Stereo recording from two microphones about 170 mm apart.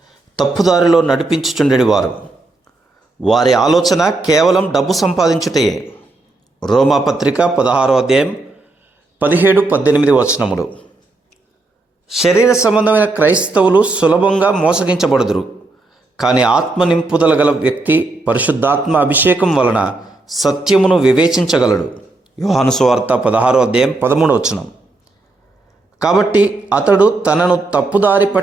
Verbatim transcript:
తప్పుదారిలో నడిపించుచుండెడివారు. వారి ఆలోచన కేవలం డబ్బు సంపాదించుటే. రోమాపత్రిక పదహారో అధ్యాయం పదిహేడు పద్దెనిమిది వచనములు. శరీర సంబంధమైన క్రైస్తవులు సులభంగా మోసగించబడుదురు. కానీ ఆత్మ నింపుదల గల వ్యక్తి పరిశుద్ధాత్మ అభిషేకం వలన సత్యమును వివేచించగలడు. యోహాను సువార్త పదహారో అధ్యాయం పదమూడవ వచనం. కాబట్టి అతడు తనను తప్పుదారి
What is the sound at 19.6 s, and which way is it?
A man's voice, 5° right (ahead or behind).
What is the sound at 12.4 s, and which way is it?
Speech, 15° left (ahead or behind).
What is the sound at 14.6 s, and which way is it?
A man's voice, 5° right (ahead or behind).